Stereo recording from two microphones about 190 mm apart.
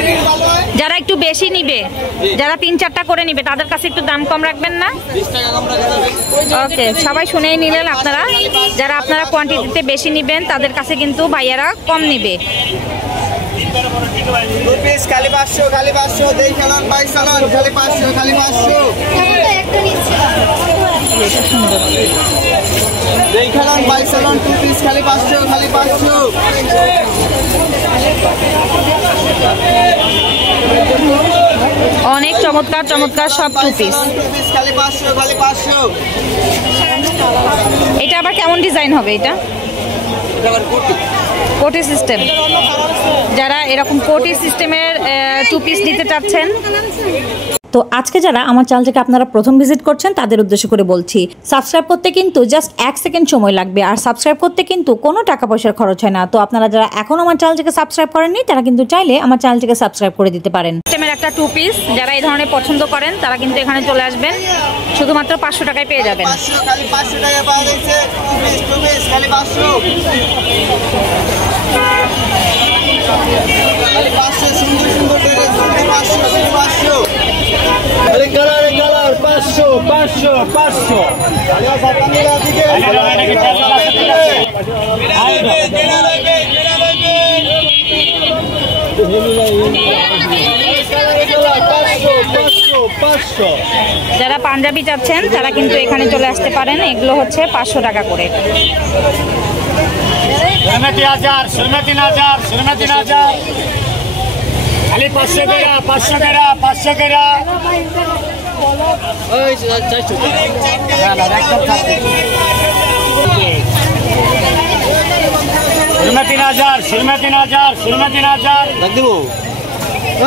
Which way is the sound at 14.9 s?
45° right (ahead or behind).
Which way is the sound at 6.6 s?
5° left (ahead or behind).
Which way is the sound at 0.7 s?
Centre (ahead or behind).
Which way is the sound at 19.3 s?
50° right (ahead or behind).